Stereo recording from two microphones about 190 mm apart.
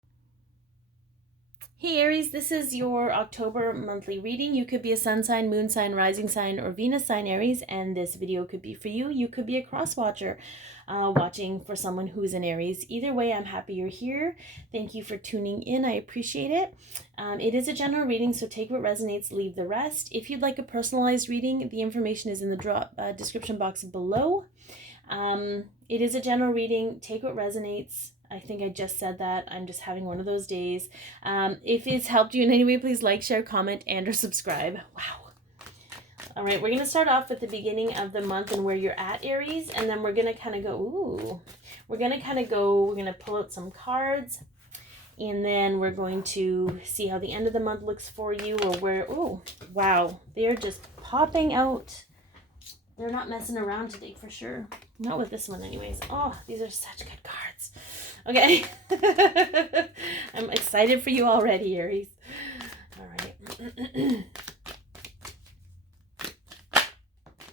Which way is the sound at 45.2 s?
40° right (ahead or behind).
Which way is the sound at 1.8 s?
55° right (ahead or behind).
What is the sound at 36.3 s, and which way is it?
Speech, 35° right (ahead or behind).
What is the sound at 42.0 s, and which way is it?
Speech, 40° right (ahead or behind).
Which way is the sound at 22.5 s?
45° right (ahead or behind).